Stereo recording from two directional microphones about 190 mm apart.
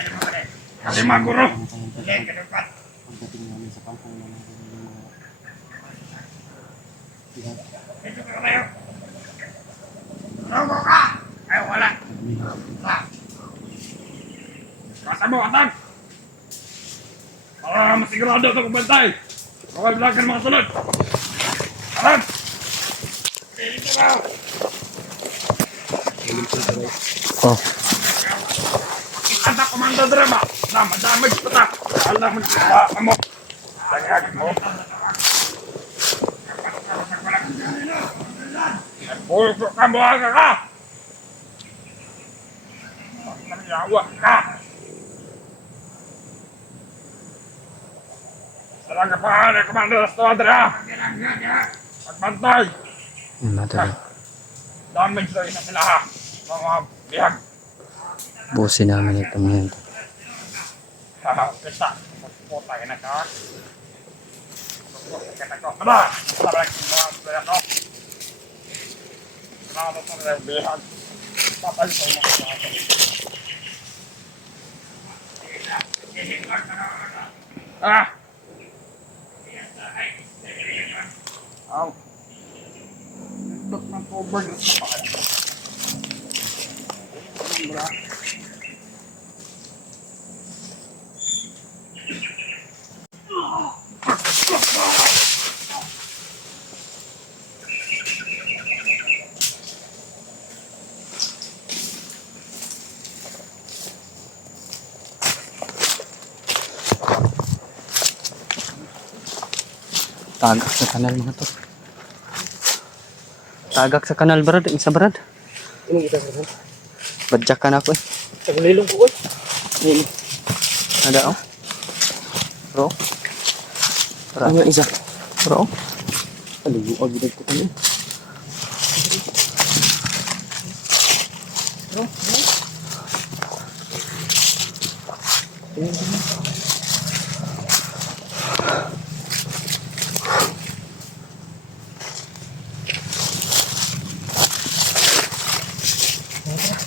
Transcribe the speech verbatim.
Lima guru. Oke, ke depan. Itu ke ayo. Rokok kah? Ayo wala. Nah. Rasa bawa atan. Ah, mesti gerada tu pembantai. Kau belakang mga sunod. Alam. Dito na. Oh. Kita komando drama. Nama damage petak. Allah mencoba kamu. Saya kamu. Untuk kamu agak. Menjawab kah? Salah kepala komando Stadra. Pagbantai. Damage lagi na sila ha. Mga bihag. Busin namin ito ngayon. Haha, pesta. Putay na ka. Putay na ka. Ano? Sabay mga bihag no? Salamat sa mga bihag. Papay sa mga bihag. Ah! Aw. Dot ng cover na sa paa. Anong bra? Tagak sa kanal mga to. Tagak sa kanal brad, isa brad. Ini kita brad. Badyakan ako eh. Tagulilong ko eh. Ini. Ada oh. Bro. Brad. Ano isa? Bro. Aligo ag gid ko kani. Bro. Bro.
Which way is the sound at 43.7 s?
Centre (ahead or behind).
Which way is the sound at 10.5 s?
15° left (ahead or behind).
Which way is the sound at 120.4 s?
35° right (ahead or behind).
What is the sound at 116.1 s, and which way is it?
Speech, 45° right (ahead or behind).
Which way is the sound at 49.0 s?
Centre (ahead or behind).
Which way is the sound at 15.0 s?
30° right (ahead or behind).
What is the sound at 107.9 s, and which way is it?
Walk, 10° right (ahead or behind).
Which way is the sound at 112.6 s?
10° left (ahead or behind).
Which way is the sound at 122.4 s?
35° right (ahead or behind).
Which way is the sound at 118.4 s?
40° right (ahead or behind).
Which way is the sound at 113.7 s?
5° left (ahead or behind).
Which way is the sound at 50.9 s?
60° left (ahead or behind).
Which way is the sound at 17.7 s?
25° right (ahead or behind).